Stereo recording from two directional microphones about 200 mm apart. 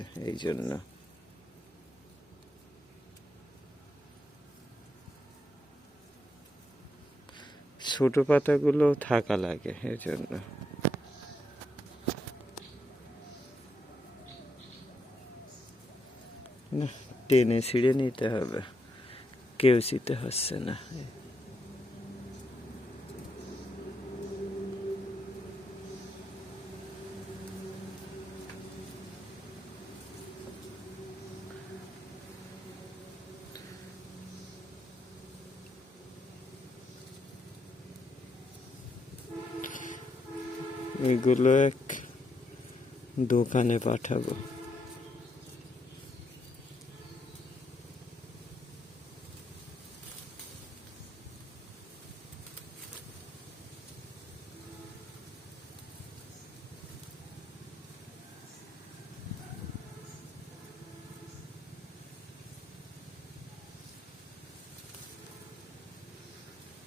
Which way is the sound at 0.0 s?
20° left (ahead or behind).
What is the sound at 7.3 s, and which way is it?
Speech, 20° left (ahead or behind).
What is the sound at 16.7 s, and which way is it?
Speech, 35° left (ahead or behind).